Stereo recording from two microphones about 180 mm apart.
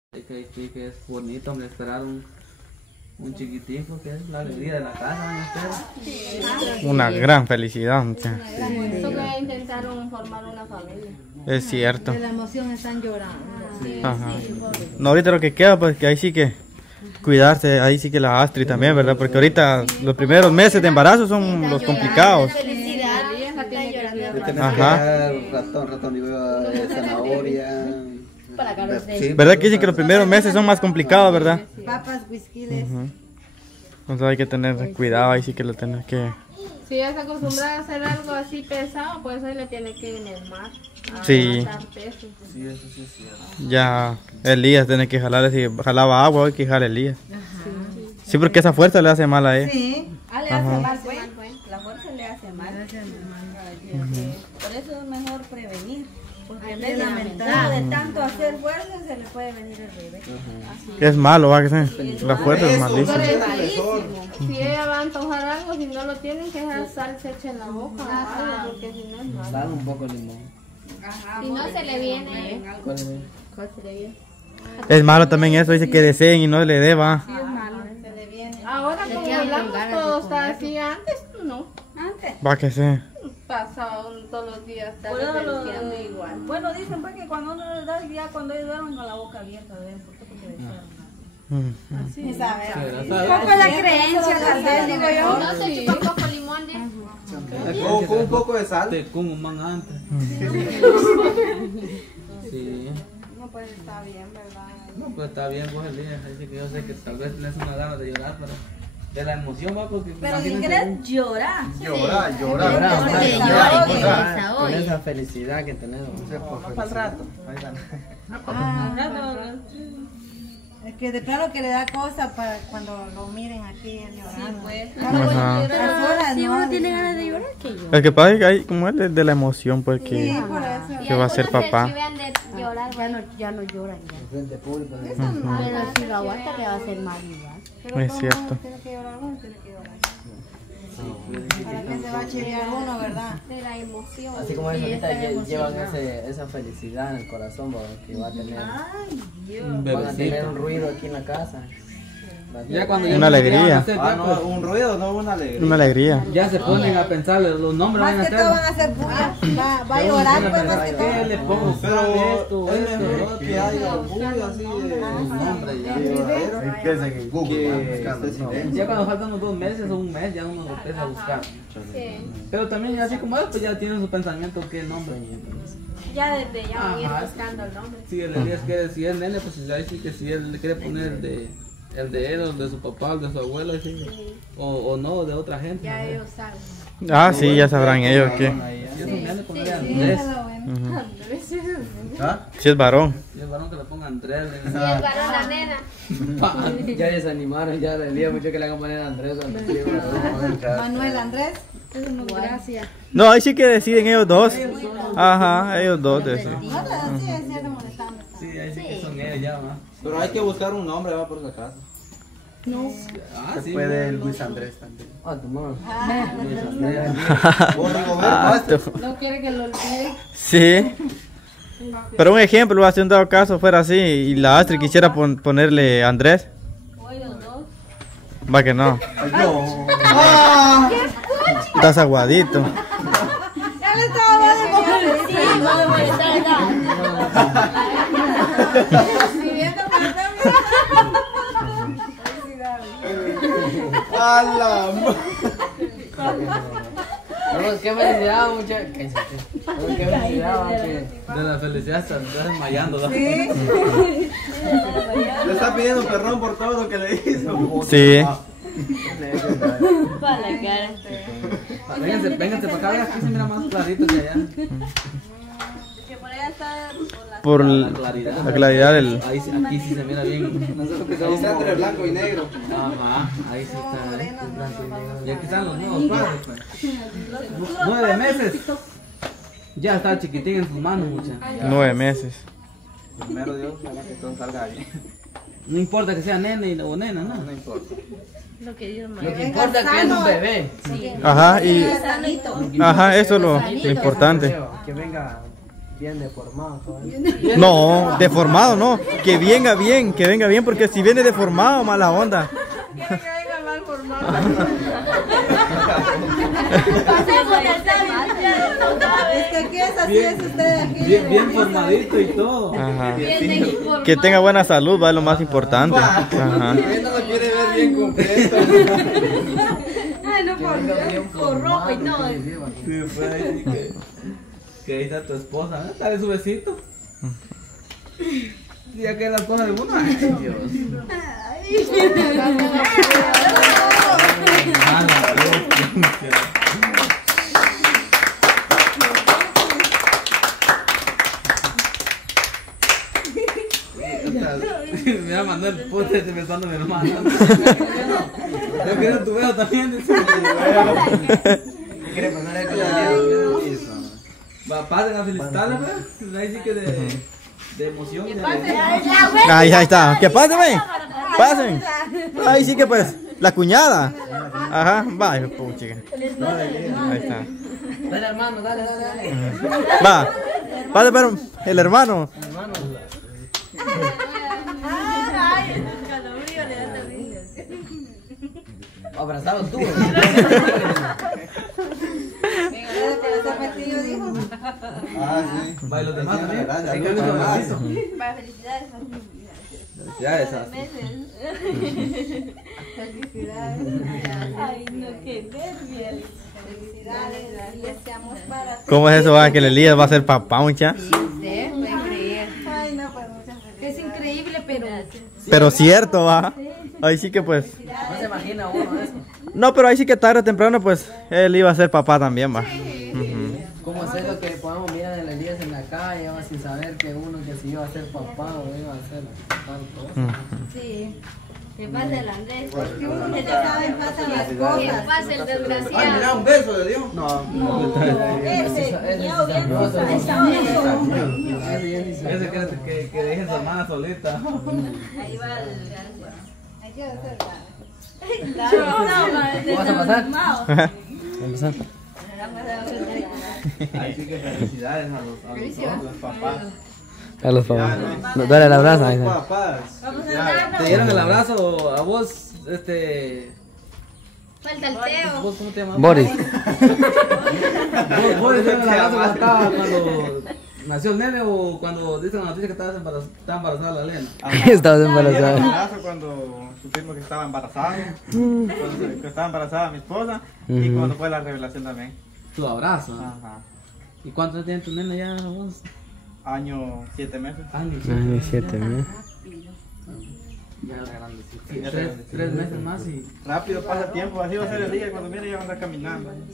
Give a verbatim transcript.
Que, que, que es bonito, me esperaron un chiquitico, que es la alegría de la casa. Sí. Una gran felicidad. Sí. Eso que intentaron formar una familia. Es cierto. De la emoción están llorando. Sí. Ajá. Sí. No, ahorita lo que queda, pues que ahí sí que cuidarse, ahí sí que la Astrid también, ¿verdad? Porque ahorita los primeros meses de embarazo son los complicados. Felicidad. Ajá. Ratón, ratón y zanahoria. Sí, ¿verdad que dicen que los primeros meses son más complicados, verdad? Papas, whisky. Uh-huh. Entonces hay que tener cuidado, ahí sí que lo tenés que... Si ya se acostumbra a hacer algo así pesado, pues ahí le tiene que mermar. Sí. Sí, eso sí es cierto. Ya Elías tiene que jalar, si jalaba agua, hay que jalar Elías. Ajá. Sí, porque esa fuerza le hace mal a él. Sí, ah, le hace Ajá. mal, pues. La fuerza le hace mal. Le hace mal. Uh-huh. Por eso es mejor prevenir. Porque en vez de, de tanto hacer fuerza se le puede venir el bebé. Uh-huh. Es malo, va que sea. Sí, la fuerza es, es malísima. Si ella va a antojar algo, si no lo tienen, que esa sal se eche en la boca. Ajá. Porque si no es malo. Sal un poco de limón. Ajá, si no se le viene. ¿Cuál es? ¿Cuál se le viene? Es malo también eso, dice que deseen y no le deba. Sí, es malo. Se le viene. Ahora como hablamos todo está así, antes no. Antes. Va que sea. Pasaron todos los días, bueno, lo, igual. Bueno, dicen pues que cuando uno les da, ya cuando ellos duermen con la boca abierta, ¿ves? ¿Por qué? Porque desearon así. Así, ¿sabes? Un poco la creencia, tal vez, digo yo. No se chupa un poco de limón, ¿eh? Con un poco de sal. Te como más antes. Sí. No, pues está bien, ¿verdad? No, pues está bien, pues el día. Así que yo sé que tal vez tienes una gana de llorar, pero... De la emoción va porque... Pero si quieres llorar. Llorar, llorar. Llorar. Con esa felicidad que tenemos. Para el rato. Es que de claro que le da cosa para cuando lo miren aquí llorando. Si uno tiene ganas de llorar, que llora. El que pasa es que hay como es de la emoción pues que va a ser papá. Llorar, bueno, ya no lloran ya. Pero si lo aguanta le va a hacer mal igual. Es cierto. Tiene que llorar uno, tiene que llorar. Para que se va a chiviar uno, ¿verdad? De la emoción. Así como ellos ahorita llevan ese, esa felicidad en el corazón, que va a tener, Ay, Dios. Van a tener un ruido aquí en la casa. Ya cuando una alegría. Ah, no, un ruido, no una alegría. Una alegría. Ya se ponen a pensar, los nombres van a hacer. Más que todo van a hacer bulla. Va, va a llorar, pues más que todo. ¿Qué le pongo? Pero es mejor que haya bulla así de nombre ya. Ya cuando faltan unos dos meses o un mes, ya uno lo empieza a buscar. Pero también así como él, pues ya tiene su pensamiento qué nombre. Ya desde ya van a ir buscando el nombre. Si el Elías quiere, si es nene, pues ya sí que si él le quiere poner de... El de él, o de su papá, o de su abuelo, ¿sí? Sí. O, o no, de otra gente. Ya ¿no? Ellos saben. Ah, sí, ya sabrán ellos qué. Si es un nene, ponerle Andrés. ¿Ah? Si es varón. Si es varón, que le ponga Andrés. Si es varón, la nena. Ya desanimaron, ya le día mucho que le hagan poner Andrés. Manuel Andrés. Gracias. No, ahí sí que deciden ellos dos. Ajá, ellos dos deciden. Sí, ahí sí que son ellos ya, ¿no? Pero hay que buscar un nombre, va, por si acaso. No. Ah, sí. Puede el Luis Andrés también. Ah, tu mamá. Ah, no quiere que lo olvide. Sí. Pero un ejemplo, si un dado caso fuera así y la Astrid quisiera pon ponerle Andrés. Hoy los dos. Va que no. No. Estás aguadito. Ya le estaba dando. Sí, no me ¡A la No, qué felicidad, muchachos. Qué felicidad, que de la felicidad se está desmayando. Sí. Le está pidiendo perdón por todo lo que le hizo. Sí. Para la cara. Vénganse, vénganse para acá, aquí se mira más clarito que allá. Que por allá está por la, por la claridad. La claridad del... Ahí, aquí sí se mira bien. Ahí está entre blanco y negro. Ajá, ahí sí está. ¿Eh? Y aquí están los nuevos padres. Pues. Nueve meses. Ya está chiquitín en sus manos, muchachos. Nueve meses. Primero Dios, para que todo salga bien. No importa que sea nene o nena, no, no importa. Lo que Dios manda. Lo que importa es que es un bebé. Sí. Ajá, y ajá, eso es lo, lo importante. Que venga bien deformado. No, deformado no, que venga bien, que venga bien, porque si viene deformado, mala onda. Que venga mal formado. Es que aquí es así, bien, es usted aquí. Bien, bien formadito y todo. Ajá. Que tenga buena salud, va, es lo más importante. Ajá. Él no lo quiere ver bien completo. Ay, no, por Dios, con ropa y todo. Sí, fue ahí que, que ahí está tu esposa, ¿eh? Dale su besito. Ya que las cosas de uno, ay Dios. Me va a mandar el poste este besando a mi hermana. Yo quiero tu beso también. ¿Qué quiere poner ahí con el piso? Va, pasen a felicitarla, pues. Ahí sí que de, de emoción. De ahí, ahí está. Que pasen, güey. Pasen. Ahí sí que pues. La cuñada. Ajá, va, pucha. Ahí está. Dale, hermano, dale, dale, dale. Va. Pase, pero el hermano. Hermano. Abrazados tú. Venga, pero ese martillo dijo. Ah, sí. Va, y los demás también. Para felicidades. Felicidades. Felicidades. Ay, no, qué nervios. Felicidades. Y deseamos para. ¿Cómo es eso? Que el Elías va a ser papá, mucha. Sí, usted puede creer. Ay, no, pues muchas felicidades. Es increíble, pero. Pero cierto, va. Ahí sí que pues. No se imagina uno eso. No, pero ahí sí que tarde o temprano pues él iba a ser papá también, va. Sí. Uh-huh. ¿Cómo es eso que podemos mirar a Elías en la calle, va, sin saber que uno que si iba a ser papá o iba a ser tal cosa? Uh-huh. Sí. Que pase el Andrés. Porque uno ya sabe, pasan las cosas. Que pase el desgraciado. Ay, mira, un beso de Dios. No, no. Ese, yo bien. Ese que que deje su hermana solita. Ahí va el... ¿Vamos a pasar? Vamos a pasar. Ahí sí que felicidades a los, a los, a los papás. A los papás. No, dale el abrazo. Ahí papás. ¿Te dieron el abrazo a vos, este? Falta el Teo. ¿Vos cómo te llamas? Boris. ¿Vos, vos le dieron el abrazo cuando estaba, cuando nació el nene o cuando diste la noticia que estabas embarazada, estaba embarazada la Elena? Estabas embarazada. El abrazo cuando supimos que estaba embarazada, cuando que estaba embarazada mi esposa y cuando fue la revelación también. Tu abrazo. Ajá. ¿Y cuánto tiene tu nena ya vos? Año siete meses. Año siete meses. Ya era grandecito. Sí, tres, tres meses más y rápido pasa el tiempo. Así va a ser el día cuando viene ya va a andar caminando.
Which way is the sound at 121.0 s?
30° left (ahead or behind).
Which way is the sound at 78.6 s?
5° right (ahead or behind).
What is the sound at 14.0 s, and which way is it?
A man's voice, 10° left (ahead or behind).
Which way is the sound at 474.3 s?
60° right (ahead or behind).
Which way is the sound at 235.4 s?
5° left (ahead or behind).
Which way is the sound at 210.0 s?
30° left (ahead or behind).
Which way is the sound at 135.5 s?
20° left (ahead or behind).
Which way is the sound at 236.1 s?
30° left (ahead or behind).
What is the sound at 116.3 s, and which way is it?
Speech, 5° right (ahead or behind).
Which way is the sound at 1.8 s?
70° right (ahead or behind).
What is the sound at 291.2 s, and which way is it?
Speech, 15° left (ahead or behind).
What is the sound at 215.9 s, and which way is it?
Speech, 15° left (ahead or behind).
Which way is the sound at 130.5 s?
Centre (ahead or behind).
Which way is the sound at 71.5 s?
25° left (ahead or behind).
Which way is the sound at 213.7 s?
15° right (ahead or behind).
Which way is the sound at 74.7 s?
15° left (ahead or behind).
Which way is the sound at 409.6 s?
5° left (ahead or behind).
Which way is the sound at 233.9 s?
35° left (ahead or behind).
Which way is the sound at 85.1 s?
20° right (ahead or behind).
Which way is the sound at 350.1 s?
10° right (ahead or behind).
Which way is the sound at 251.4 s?
65° right (ahead or behind).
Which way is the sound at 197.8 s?
60° left (ahead or behind).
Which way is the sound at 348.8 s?
65° right (ahead or behind).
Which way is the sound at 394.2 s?
5° left (ahead or behind).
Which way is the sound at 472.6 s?
60° right (ahead or behind).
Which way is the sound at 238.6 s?
15° left (ahead or behind).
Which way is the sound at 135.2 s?
Centre (ahead or behind).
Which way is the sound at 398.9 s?
10° left (ahead or behind).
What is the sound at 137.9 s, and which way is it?
Speech, centre (ahead or behind).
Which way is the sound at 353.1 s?
Centre (ahead or behind).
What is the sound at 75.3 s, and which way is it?
A man's voice, centre (ahead or behind).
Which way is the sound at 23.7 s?
40° left (ahead or behind).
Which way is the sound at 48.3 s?
5° left (ahead or behind).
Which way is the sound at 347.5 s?
15° left (ahead or behind).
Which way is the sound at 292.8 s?
Centre (ahead or behind).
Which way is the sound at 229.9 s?
45° left (ahead or behind).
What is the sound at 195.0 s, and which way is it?
A woman's voice, 50° left (ahead or behind).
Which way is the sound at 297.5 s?
10° left (ahead or behind).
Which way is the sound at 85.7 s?
Centre (ahead or behind).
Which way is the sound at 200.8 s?
30° left (ahead or behind).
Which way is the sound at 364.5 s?
5° left (ahead or behind).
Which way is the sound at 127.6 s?
5° left (ahead or behind).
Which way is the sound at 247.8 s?
25° left (ahead or behind).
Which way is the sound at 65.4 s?
Centre (ahead or behind).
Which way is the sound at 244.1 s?
20° left (ahead or behind).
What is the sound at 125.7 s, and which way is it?
A woman's voice, 65° left (ahead or behind).